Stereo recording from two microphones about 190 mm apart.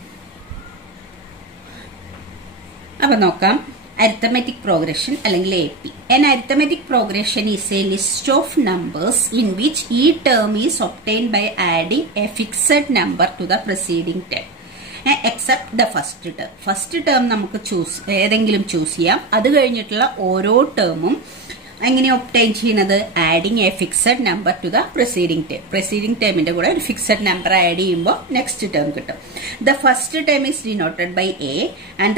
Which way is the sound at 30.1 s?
55° right (ahead or behind).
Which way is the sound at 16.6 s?
60° right (ahead or behind).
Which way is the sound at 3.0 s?
60° right (ahead or behind).